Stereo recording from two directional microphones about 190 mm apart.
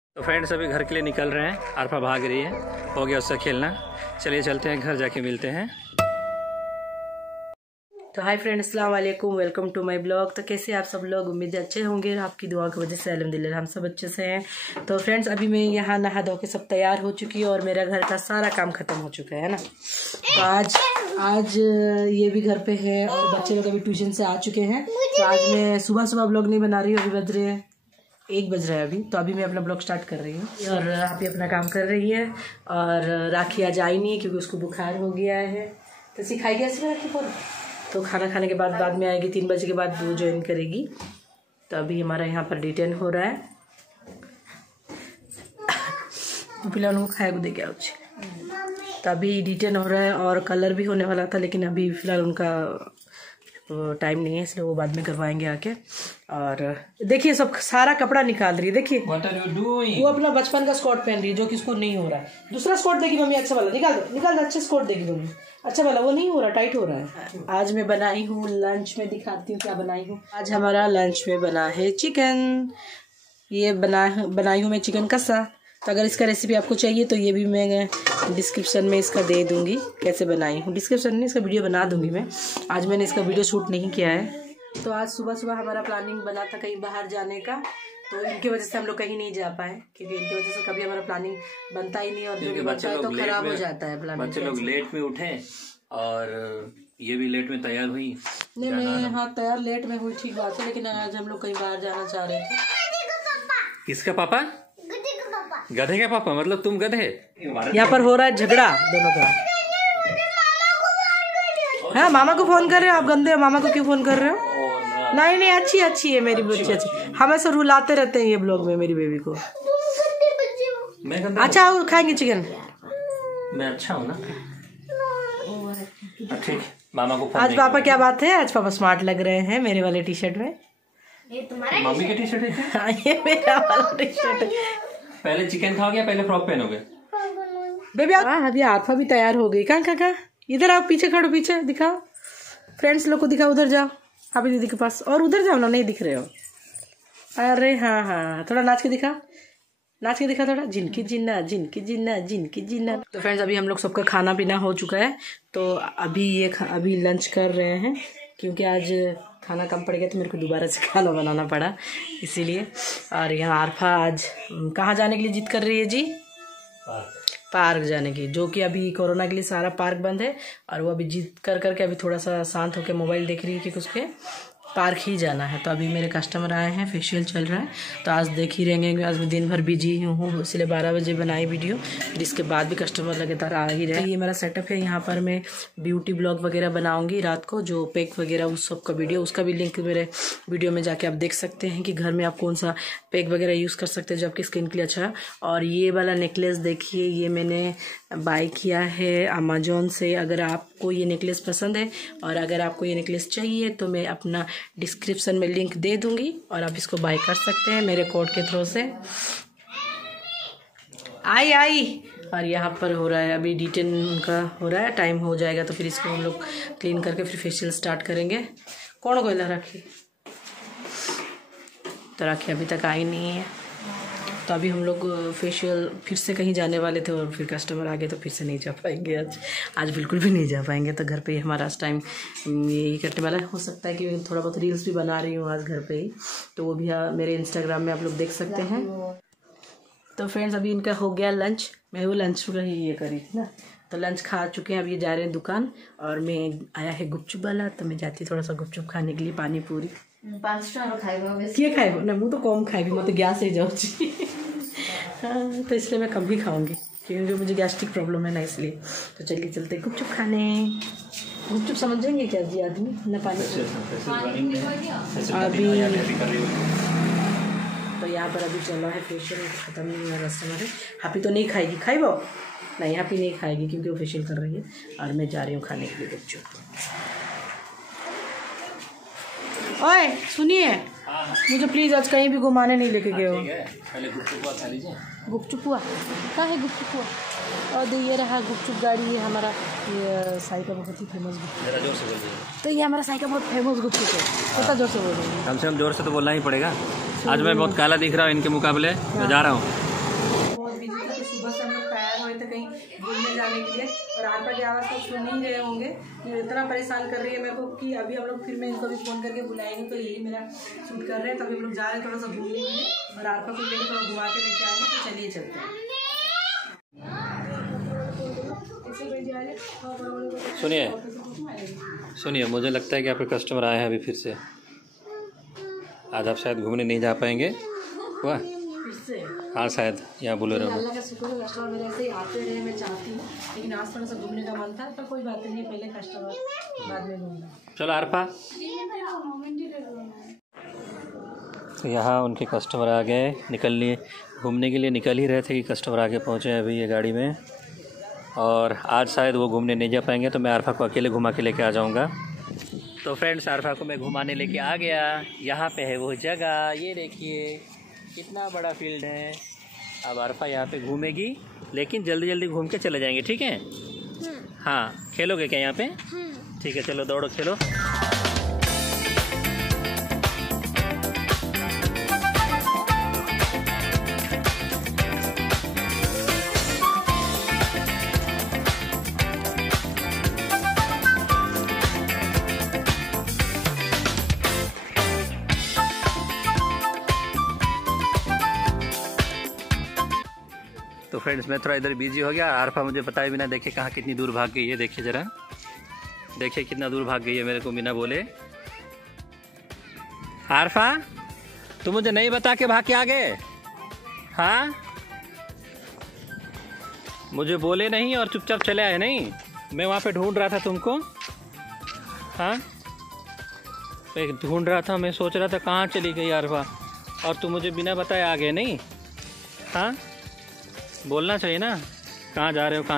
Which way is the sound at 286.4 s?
20° right (ahead or behind).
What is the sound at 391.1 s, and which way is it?
Speech, 10° right (ahead or behind).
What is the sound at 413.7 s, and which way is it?
Speech, centre (ahead or behind).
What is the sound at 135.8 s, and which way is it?
Speech, centre (ahead or behind).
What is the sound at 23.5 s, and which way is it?
A woman's voice, 25° right (ahead or behind).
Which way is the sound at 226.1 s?
5° right (ahead or behind).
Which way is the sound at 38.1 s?
Centre (ahead or behind).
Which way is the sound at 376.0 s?
Centre (ahead or behind).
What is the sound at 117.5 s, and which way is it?
Speech, 5° right (ahead or behind).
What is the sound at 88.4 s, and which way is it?
Speech, 15° right (ahead or behind).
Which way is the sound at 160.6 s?
10° left (ahead or behind).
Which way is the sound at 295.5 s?
15° left (ahead or behind).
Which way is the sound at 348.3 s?
Centre (ahead or behind).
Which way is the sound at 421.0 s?
5° right (ahead or behind).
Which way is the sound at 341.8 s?
15° right (ahead or behind).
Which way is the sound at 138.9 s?
20° left (ahead or behind).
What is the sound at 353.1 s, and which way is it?
A man's voice, 10° left (ahead or behind).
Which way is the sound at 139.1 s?
Centre (ahead or behind).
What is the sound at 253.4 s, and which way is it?
A woman's voice, 5° left (ahead or behind).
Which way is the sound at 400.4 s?
10° right (ahead or behind).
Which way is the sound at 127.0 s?
15° right (ahead or behind).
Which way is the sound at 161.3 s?
Centre (ahead or behind).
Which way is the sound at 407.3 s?
5° right (ahead or behind).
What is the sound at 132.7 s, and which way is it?
Speech, 5° right (ahead or behind).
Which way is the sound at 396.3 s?
5° right (ahead or behind).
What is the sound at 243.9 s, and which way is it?
Speech, 5° left (ahead or behind).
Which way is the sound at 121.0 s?
5° right (ahead or behind).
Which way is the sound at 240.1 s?
5° left (ahead or behind).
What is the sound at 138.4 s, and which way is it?
Speech, 15° right (ahead or behind).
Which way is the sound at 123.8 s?
5° right (ahead or behind).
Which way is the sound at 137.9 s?
5° right (ahead or behind).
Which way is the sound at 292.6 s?
15° right (ahead or behind).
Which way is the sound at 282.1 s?
20° right (ahead or behind).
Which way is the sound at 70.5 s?
Centre (ahead or behind).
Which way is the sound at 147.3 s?
10° right (ahead or behind).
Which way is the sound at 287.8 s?
20° right (ahead or behind).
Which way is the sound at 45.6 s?
5° right (ahead or behind).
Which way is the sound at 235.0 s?
15° right (ahead or behind).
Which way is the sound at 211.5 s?
5° left (ahead or behind).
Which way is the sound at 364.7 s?
5° left (ahead or behind).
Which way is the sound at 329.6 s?
Centre (ahead or behind).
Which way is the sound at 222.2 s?
Centre (ahead or behind).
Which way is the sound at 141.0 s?
10° right (ahead or behind).